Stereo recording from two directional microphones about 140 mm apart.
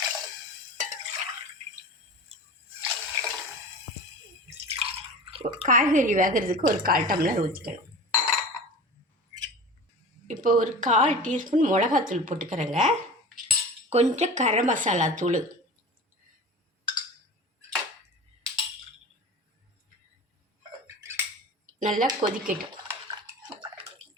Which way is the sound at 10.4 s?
65° right (ahead or behind).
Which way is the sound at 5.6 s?
65° right (ahead or behind).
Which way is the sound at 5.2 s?
40° right (ahead or behind).